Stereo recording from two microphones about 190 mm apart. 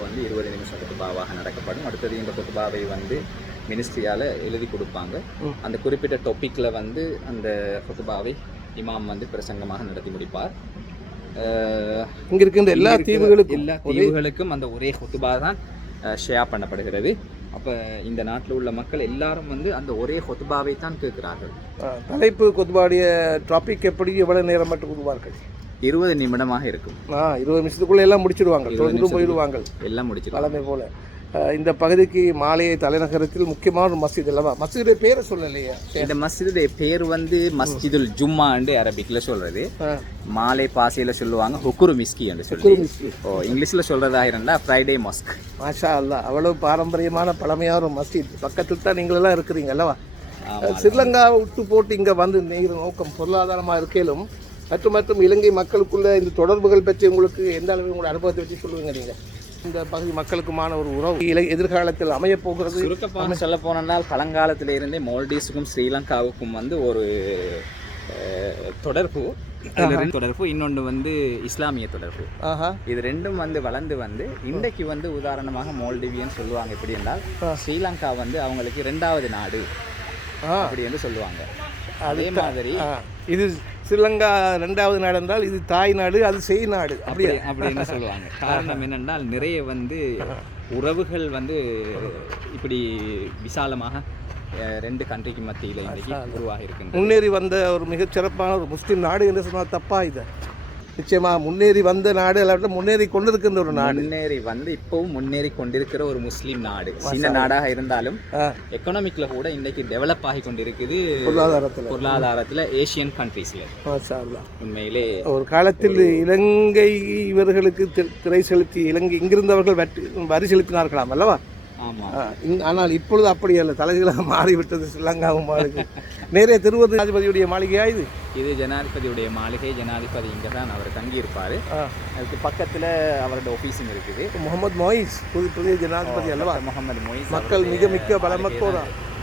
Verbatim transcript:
வந்து இருபது நிமிஷம் கொத்துபாவாக நடக்கப்படும். அடுத்தது இந்த கொத்துபாவை வந்து மினிஸ்ட்ரியால் எழுதி கொடுப்பாங்க. அந்த குறிப்பிட்ட டாப்பிக்கில் வந்து அந்த கொத்துபாவை இமாம் வந்து பிரசங்கமாக நடத்தி முடிப்பார். இங்கே இருக்கின்ற எல்லா தீவுகளுக்கும் எல்லா தீவுகளுக்கும் அந்த ஒரே கொத்துபா தான் ஷேர் பண்ணப்படுகிறது. அப்போ இந்த நாட்டில் உள்ள மக்கள் எல்லாரும் வந்து அந்த ஒரே கொத்துபாவை தான் கேட்கிறார்கள். தலைப்பு கொத்துபாவுடைய டாபிக் எப்படி எவ்வளோ நேரம் மட்டும் கொத்துபார்கள்? இருபது நிமிடமாக இருக்கும். ஆ இருபது நிமிஷத்துக்குள்ளே எல்லாம் முடிச்சிடுவாங்க, தொடர்ந்து போயிடுவாங்க, எல்லாம் முடிச்சு பழமை போல். இந்த பகுதிக்கு மாலையை தலைநகரத்தில் முக்கியமான ஒரு மஸ்ஜித் அல்லவா? மஸ்ஜிதுடைய பேரை சொல்லலையா? இந்த மஸ்ஜிதுடைய பேர் வந்து மஸ்ஜிதுல் ஜும்மான்னு அரபிக்கில் சொல்கிறது. மாலை பாசையில் சொல்லுவாங்க ஹுக்குரு மிஸ்கி என்று சொல்லி. ஓ இங்கிலீஷில் சொல்கிறதா இருந்தால் ஃப்ரைடே மாஸ்க். மாஷா அல்லா, அவ்வளோ பாரம்பரியமான பழமையான ஒரு மஸ்ஜித். பக்கத்தில் தான் நீங்களெல்லாம் இருக்கிறீங்க அல்லவா? ஸ்ரீலங்காவை விட்டு போட்டு இங்கே வந்து நெய்கிற நோக்கம் பொருளாதாரமாக இருக்கையிலும் மற்றும் மற்றும் இலங்கை மக்களுக்குள்ள இந்த தொடர்புகள் பற்றி உங்களுக்கு எந்த அளவு உங்களோட அனுபவத்தை வச்சு சொல்லுவீங்க நீங்கள்? இந்த பகுதி மக்களுக்குமான ஒரு உறவு இலை எதிர்காலத்தில் அமையப் போகிறது. சுருக்கமாக சொல்ல போனால் பழங்காலத்தில் இருந்தே மால்டீவ்ஸுக்கும் ஸ்ரீலங்காவுக்கும் வந்து ஒரு தொடர்பு தொடர்பு இன்னொன்று வந்து இஸ்லாமிய தொடர்பு. இது ரெண்டும் வந்து வளர்ந்து வந்து இன்றைக்கு வந்து உதாரணமாக மால்டீவியன்னு சொல்லுவாங்க. எப்படி என்றால் ஸ்ரீலங்கா வந்து அவங்களுக்கு ரெண்டாவது நாடு அப்படி என்று சொல்லுவாங்க. அதே மாதிரி இது ஸ்ரீலங்கா ரெண்டாவது நாடு என்றால் இது தாய் நாடு, அது செய் நாடு அப்படி அப்படின்னு சொல்லுவாங்க. காரணம் என்னென்றால் நிறைய வந்து உறவுகள் வந்து இப்படி விசாலமாக ரெண்டு கண்ட்ரிக்கு மத்தியில் இன்றைக்கி உருவாகி இருக்கு. முன்னேறி வந்த ஒரு மிகச்சிறப்பான ஒரு முஸ்லீம் நாடு என்று சொன்னால் தப்பா? இது நிச்சயமாக முன்னேறி வந்த நாடு எல்லாவற்றும் முன்னேறி கொண்டிருக்கின்ற ஒரு நாடு. முன்னேறி வந்து இப்பவும் முன்னேறி கொண்டிருக்கிற ஒரு முஸ்லீம் நாடு. சின்ன நாடாக இருந்தாலும் எக்கனாமிக்ல கூட இன்னைக்கு டெவலப் ஆகி கொண்டிருக்குது. பொருளாதாரத்தில் பொருளாதாரத்தில் ஏசியன் கண்ட்ரீஸ்ல உண்மையிலே ஒரு காலத்தில் இலங்கை இவர்களுக்கு திரை செலுத்தி இலங்கை இங்கிருந்தவர்கள் வரி செலுத்தினார்களாம் அல்லவா? ஆமாம். ஆனால் இப்பொழுது அப்படி அல்ல, தலைகளாக மாறிவிட்டது ஸ்ரீலங்காவும் மாளிகை. நேரே திருவது ஜனாதிபதியுடைய மாளிகையா இது? இது ஜனாதிபதியுடைய மாளிகை. ஜனாதிபதி இங்கே தான் அவர் தங்கியிருப்பார். அதுக்கு பக்கத்தில் அவரோட ஆஃபீஸும் இருக்குது. முகமது மொய்ஸ் புது புதிய ஜனாதிபதி அல்லவா? முகமது மொய்ஸ் மக்கள் மிக மிக்க பலமக்கோரா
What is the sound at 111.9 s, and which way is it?
Speech, 25° left (ahead or behind).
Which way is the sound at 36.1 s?
10° left (ahead or behind).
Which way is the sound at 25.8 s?
15° left (ahead or behind).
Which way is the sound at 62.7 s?
50° left (ahead or behind).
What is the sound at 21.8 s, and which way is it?
A man's voice, 10° right (ahead or behind).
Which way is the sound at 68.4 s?
30° left (ahead or behind).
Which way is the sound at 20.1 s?
15° left (ahead or behind).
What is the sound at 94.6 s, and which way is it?
Speech, 20° left (ahead or behind).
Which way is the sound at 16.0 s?
20° left (ahead or behind).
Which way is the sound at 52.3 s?
25° right (ahead or behind).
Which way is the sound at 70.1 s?
40° left (ahead or behind).